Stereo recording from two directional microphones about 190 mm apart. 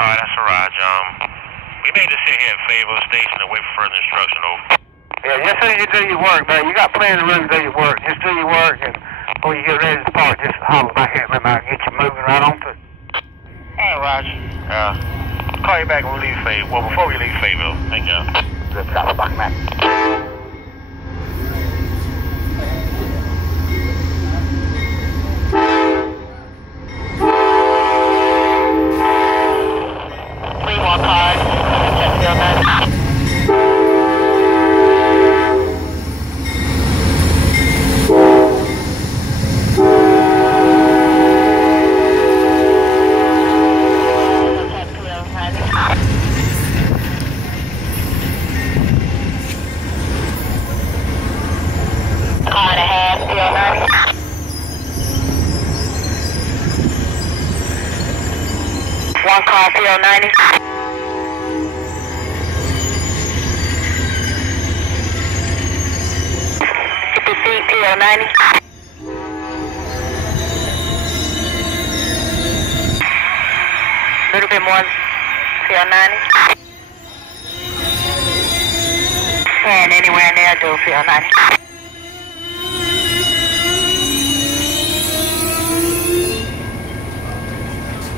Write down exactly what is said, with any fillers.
Alright, that's a ride, John. We may just sit here at Fayetteville Station and wait for further instruction, over. Yeah, just so you do your work, man. You got plenty of room to do your work. Just do your work, and when you get ready to depart, just holler back at me, and I'll get you moving right on to it. Alright, Roger. Uh, call you back when we leave Fayetteville. Well, before we leave Fayetteville. Thank you. Good job, back, man. One car, P O ninety. fifty feet, P O ninety. A little bit more, P O ninety. And anywhere in there, do P O ninety.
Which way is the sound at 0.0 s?
50° right (ahead or behind).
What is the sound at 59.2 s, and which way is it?
Music, 50° right (ahead or behind).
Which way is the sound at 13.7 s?
10° right (ahead or behind).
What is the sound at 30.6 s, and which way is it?
Vehicle, centre (ahead or behind).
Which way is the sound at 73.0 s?
50° right (ahead or behind).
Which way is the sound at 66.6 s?
50° right (ahead or behind).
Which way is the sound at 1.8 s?
50° right (ahead or behind).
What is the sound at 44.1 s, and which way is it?
Train, centre (ahead or behind).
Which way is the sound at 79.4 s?
50° right (ahead or behind).